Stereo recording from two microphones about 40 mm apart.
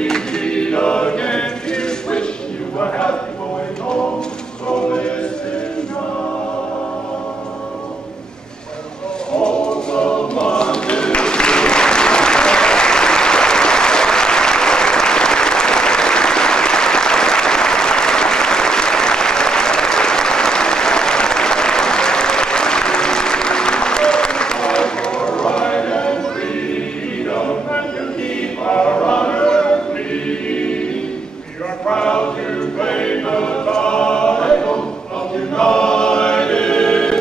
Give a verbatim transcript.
again, here's wish you a happy going home. So listen now. All the Mondays. Proud to claim the title of United.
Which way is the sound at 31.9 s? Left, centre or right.
Left.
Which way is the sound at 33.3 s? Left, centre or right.
Centre.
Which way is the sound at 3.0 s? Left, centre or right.
Left.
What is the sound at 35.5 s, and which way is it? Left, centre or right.
Choir, centre.